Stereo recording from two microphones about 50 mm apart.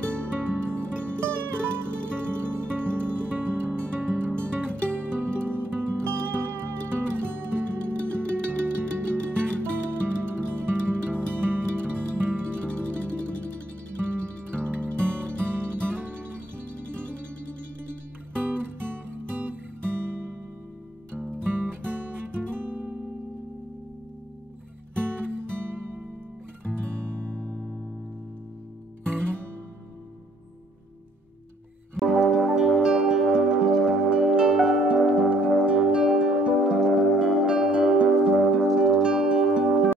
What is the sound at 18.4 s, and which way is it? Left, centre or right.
Music, right.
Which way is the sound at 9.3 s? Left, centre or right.
Right.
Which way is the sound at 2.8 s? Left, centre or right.
Right.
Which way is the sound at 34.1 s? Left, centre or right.
Centre.